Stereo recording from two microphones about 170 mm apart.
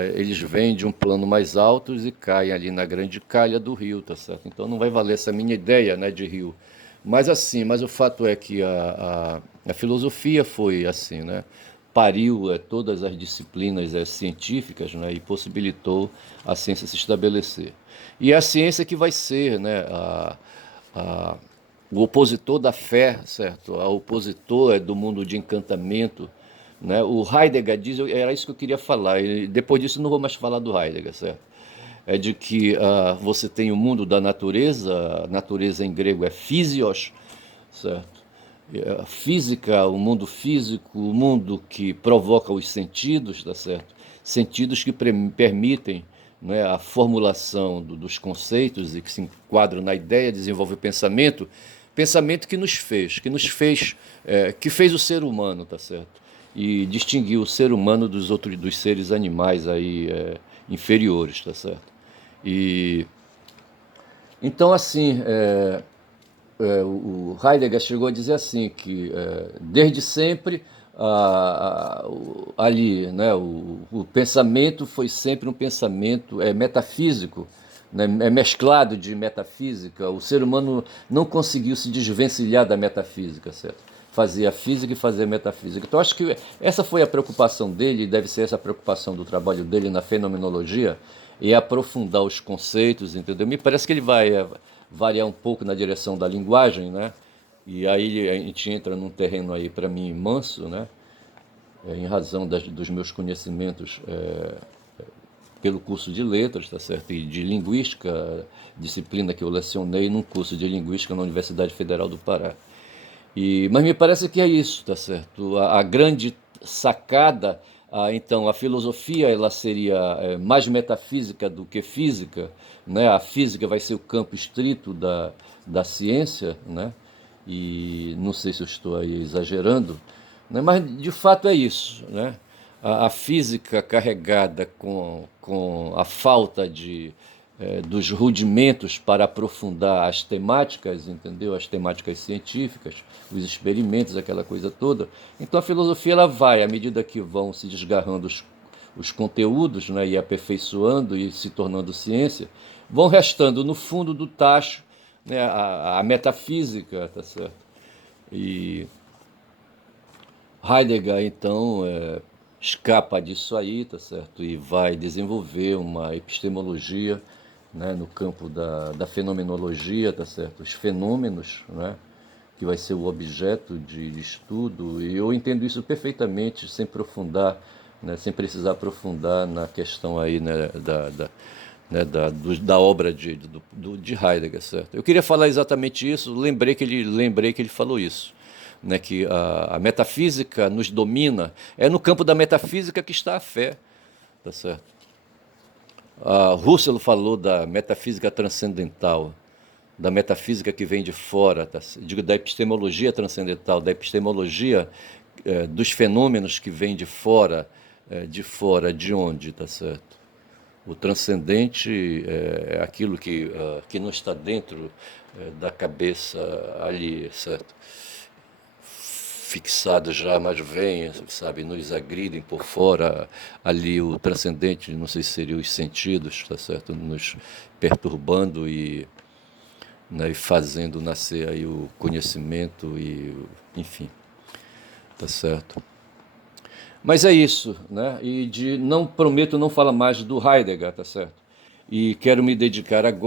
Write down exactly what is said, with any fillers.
eles vêm de um plano mais alto e caem ali na grande calha do rio, tá certo? Então não vai valer essa minha ideia, né, de rio. Mas assim, mas o fato é que a, a, a filosofia foi assim, né? Pariu é, todas as disciplinas é, científicas, né, e possibilitou a ciência se estabelecer. E é a ciência que vai ser, né, a, a, o opositor da fé, certo? A opositor é, do mundo de encantamento, né? O Heidegger diz, era isso que eu queria falar, e depois disso não vou mais falar do Heidegger, certo? É de que uh, você tem o mundo da natureza, a natureza em grego é physios, certo? A física, o mundo físico, o mundo que provoca os sentidos, tá certo? Sentidos que permitem, né, a formulação do, dos conceitos e que se enquadram na ideia, desenvolve o pensamento, pensamento que nos fez, que nos fez, é, que fez o ser humano, tá certo? E distinguiu o ser humano dos outros, dos seres animais aí, é, inferiores, tá certo? E então assim, é, É, o Heidegger chegou a dizer assim, que é, desde sempre a, a, o, ali, né, o, o pensamento foi sempre um pensamento é, metafísico, né, é mesclado de metafísica. O ser humano não conseguiu se desvencilhar da metafísica, certo? Fazia a física e fazia a metafísica. Então acho que essa foi a preocupação dele, deve ser essa a preocupação do trabalho dele na fenomenologia, e aprofundar os conceitos, entendeu? Me parece que ele vai é, variar um pouco na direção da linguagem, né? E aí a gente entra num terreno aí, para mim, manso, né? É, em razão das, dos meus conhecimentos é, pelo curso de letras, tá certo? E de linguística, disciplina que eu lecionei num curso de linguística na Universidade Federal do Pará. E, mas me parece que é isso, tá certo? A, a grande sacada, a, então, a filosofia ela seria é, mais metafísica do que física, né? A física vai ser o campo estrito da, da ciência, né? E não sei se eu estou aí exagerando, né? Mas de fato é isso, né? A, a física carregada com, com a falta de, é, dos rudimentos para aprofundar as temáticas, entendeu? As temáticas científicas, os experimentos, aquela coisa toda. Então a filosofia ela vai, à medida que vão se desgarrando os, os conteúdos, né, e aperfeiçoando e se tornando ciência, vão restando no fundo do tacho, né, a, a metafísica, tá certo? E Heidegger, então, é, escapa disso aí, tá certo? E vai desenvolver uma epistemologia, né, no campo da, da fenomenologia, tá certo? Os fenômenos, né, que vai ser o objeto de, de estudo, e eu entendo isso perfeitamente, sem aprofundar, né, sem precisar aprofundar na questão aí, né, da, da, né, da, do, da obra de, do, do, de Heidegger, certo? Eu queria falar exatamente isso, lembrei que ele, lembrei que ele falou isso, né, que a, a metafísica nos domina, é no campo da metafísica que está a fé, tá certo? A Husserl falou da metafísica transcendental, da metafísica que vem de fora, tá? Digo, da epistemologia transcendental, da epistemologia eh, dos fenômenos que vem de fora, eh, de fora, de onde, tá certo? O transcendente é, é aquilo que, uh, que não está dentro eh, da cabeça ali, certo? Fixado já, mas vem, sabe, nos agridem por fora, ali o transcendente, não sei se seriam os sentidos, tá certo? Nos perturbando e, né, e fazendo nascer aí o conhecimento e, enfim, tá certo? Mas é isso, né? E de, não prometo não falar mais do Heidegger, tá certo? E quero me dedicar agora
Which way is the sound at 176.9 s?
25° right (ahead or behind).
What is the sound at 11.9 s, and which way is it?
Speech, 40° right (ahead or behind).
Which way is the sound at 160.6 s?
35° right (ahead or behind).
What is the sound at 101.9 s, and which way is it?
Speech, 30° right (ahead or behind).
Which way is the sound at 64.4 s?
20° right (ahead or behind).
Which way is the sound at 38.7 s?
45° right (ahead or behind).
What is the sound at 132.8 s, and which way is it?
Speech, 40° right (ahead or behind).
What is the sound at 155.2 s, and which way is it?
Speech, 45° right (ahead or behind).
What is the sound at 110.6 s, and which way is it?
Speech, 35° right (ahead or behind).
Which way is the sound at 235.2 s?
50° right (ahead or behind).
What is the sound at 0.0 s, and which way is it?
Speech, 60° right (ahead or behind).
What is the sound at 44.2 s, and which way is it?
Speech, 40° right (ahead or behind).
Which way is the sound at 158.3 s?
45° right (ahead or behind).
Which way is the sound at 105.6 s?
35° right (ahead or behind).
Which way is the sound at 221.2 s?
55° right (ahead or behind).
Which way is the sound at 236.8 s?
50° right (ahead or behind).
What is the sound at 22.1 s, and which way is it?
Speech, 45° right (ahead or behind).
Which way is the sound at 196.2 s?
50° right (ahead or behind).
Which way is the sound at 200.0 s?
50° right (ahead or behind).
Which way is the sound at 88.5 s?
30° right (ahead or behind).